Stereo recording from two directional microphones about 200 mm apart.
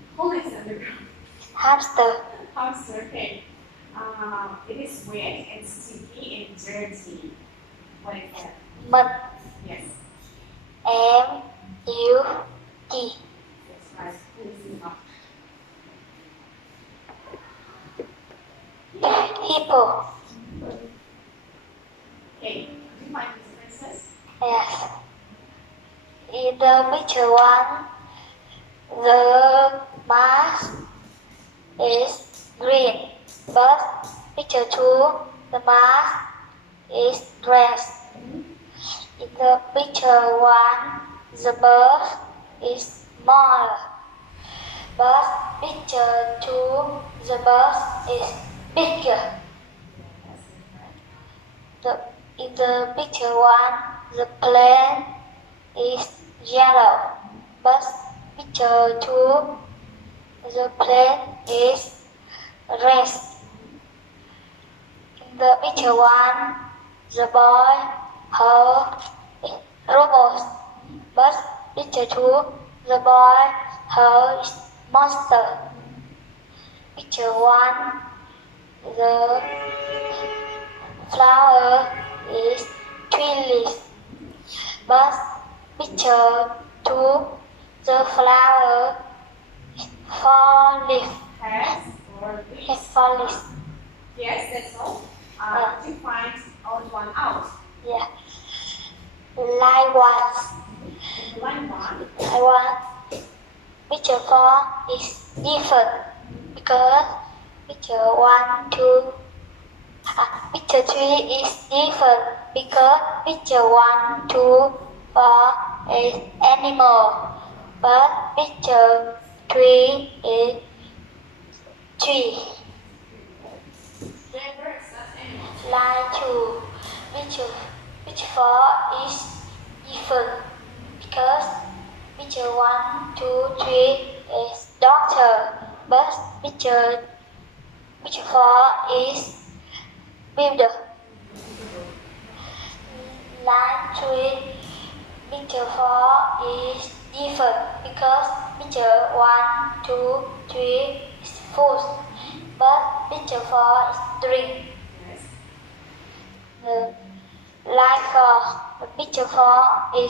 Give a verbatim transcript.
Who likes underground? Hamster. Hamster, okay. Uh, it is wet and sticky and dirty. What is that? Mud. Yes. M U D. That's right. Hippo. Okay. Do you find the differences? Yes. In the picture one, the mask is green, but picture two, the mask is red. In the picture one, the bird is small, but picture two, the bird is bigger. The, in the picture one, the plane is yellow, but picture two, the plane is red. In the picture one, the boy holds a robot, but picture two, the boy holds monster. Picture one, the flower is treeless, but picture two, the flower is four leaves. Has four leaves. Has four leaves. Yes, that's all. Uh, yeah. You find odd one out. Yeah. Line one. Line one. Line one. Picture four is different because picture one, two. Uh, picture three is different because picture one, two, four is animal, but picture three is tree. Line two, picture, picture four is different because picture one, two, three is doctor, but picture, picture four is builder. Line three, picture four is different because picture one, two, three is food, but picture four is drink. Yes. The line four, the picture four is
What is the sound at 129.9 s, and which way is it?
A woman's voice, 25° right (ahead or behind).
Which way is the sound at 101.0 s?
25° right (ahead or behind).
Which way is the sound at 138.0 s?
25° right (ahead or behind).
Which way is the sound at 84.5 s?
25° right (ahead or behind).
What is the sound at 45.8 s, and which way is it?
Music, 25° right (ahead or behind).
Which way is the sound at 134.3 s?
25° right (ahead or behind).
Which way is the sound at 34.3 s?
25° right (ahead or behind).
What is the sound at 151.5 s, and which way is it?
A woman's voice, 25° right (ahead or behind).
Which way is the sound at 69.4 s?
25° right (ahead or behind).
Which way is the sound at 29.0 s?
25° right (ahead or behind).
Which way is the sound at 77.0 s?
25° right (ahead or behind).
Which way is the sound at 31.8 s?
25° right (ahead or behind).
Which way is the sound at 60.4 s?
25° right (ahead or behind).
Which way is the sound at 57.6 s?
25° right (ahead or behind).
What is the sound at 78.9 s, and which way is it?
Child singing, 25° right (ahead or behind).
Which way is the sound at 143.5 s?
25° right (ahead or behind).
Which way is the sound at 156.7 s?
25° right (ahead or behind).